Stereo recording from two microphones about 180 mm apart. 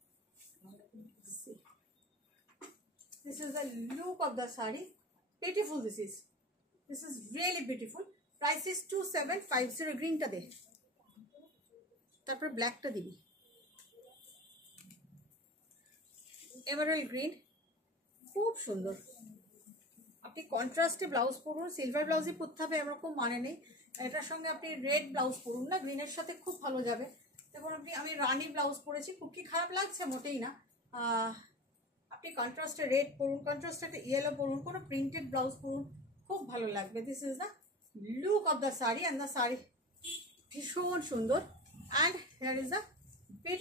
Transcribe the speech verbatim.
See, this is the look of the sari. Beautiful this is. This is really beautiful. Price is two seven five zero. Green ta de. Tarpor black ta dibi. Emerald green. খুব সুন্দর। আপনি কন্ট্রাস্টে blouse পরুন, silver ব্লাউজই পরতে হবে এরকম মানে নেই। এটার সঙ্গে আপনি রেড ব্লাউজ পরুন না, গ্রিনের সাথে খুব ভালো যাবে। দেখুন আপনি, আমি রানি ব্লাউজ পরেছি, খুব কি খারাপ লাগছে মোটেই না। আপনি কন্ট্রাস্টে রেড পরুন, কন্ট্রাস্টে ইয়েলো পরুন, কোনো প্রিন্টেড ব্লাউজ পরুন, খুব ভালো লাগবে। This is the look of the sari and the sari ভীষণ সুন্দর। And here is the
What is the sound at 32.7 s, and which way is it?
A woman's voice, 20° right (ahead or behind).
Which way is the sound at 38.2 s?
20° right (ahead or behind).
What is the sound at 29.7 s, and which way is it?
A woman's voice, 20° right (ahead or behind).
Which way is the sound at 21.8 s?
15° right (ahead or behind).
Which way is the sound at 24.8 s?
25° right (ahead or behind).